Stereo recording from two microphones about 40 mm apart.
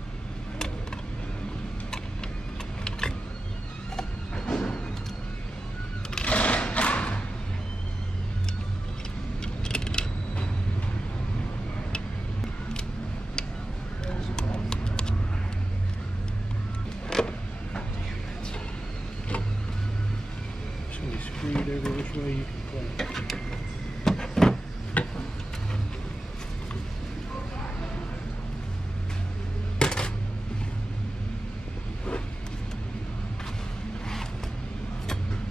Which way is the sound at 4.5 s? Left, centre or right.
Centre.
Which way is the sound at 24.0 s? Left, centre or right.
Centre.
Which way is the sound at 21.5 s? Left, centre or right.
Left.